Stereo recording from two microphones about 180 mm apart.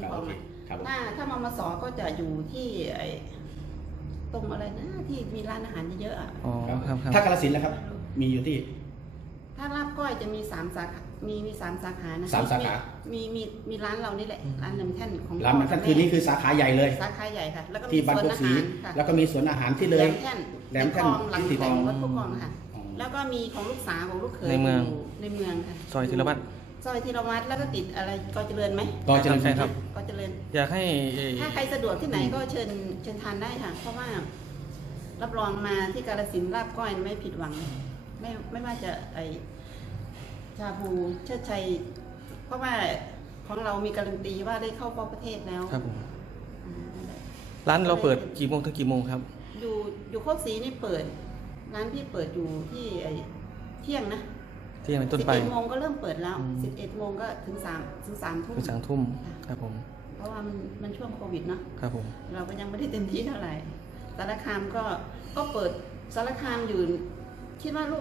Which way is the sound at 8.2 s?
55° left (ahead or behind).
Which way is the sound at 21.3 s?
5° left (ahead or behind).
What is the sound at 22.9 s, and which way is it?
A woman's voice, centre (ahead or behind).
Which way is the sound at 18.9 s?
50° left (ahead or behind).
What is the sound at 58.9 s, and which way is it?
A man's voice, 20° right (ahead or behind).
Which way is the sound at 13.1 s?
5° left (ahead or behind).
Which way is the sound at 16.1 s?
55° left (ahead or behind).